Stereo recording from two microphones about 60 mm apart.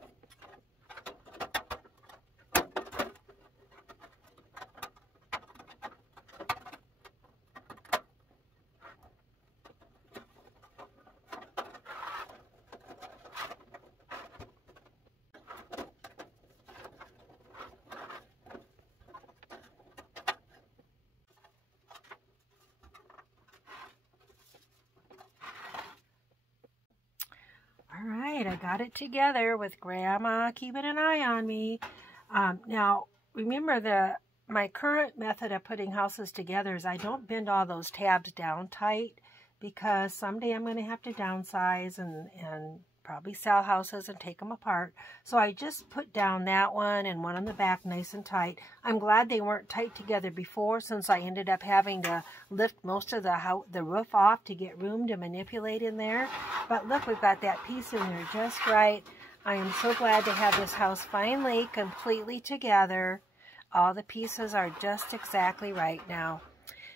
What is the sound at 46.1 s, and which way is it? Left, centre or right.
Speech, left.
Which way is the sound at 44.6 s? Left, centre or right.
Left.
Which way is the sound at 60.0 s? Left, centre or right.
Left.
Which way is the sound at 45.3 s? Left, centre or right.
Left.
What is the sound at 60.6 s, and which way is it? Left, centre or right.
Speech, left.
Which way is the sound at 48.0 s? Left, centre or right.
Left.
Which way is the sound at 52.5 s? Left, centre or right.
Left.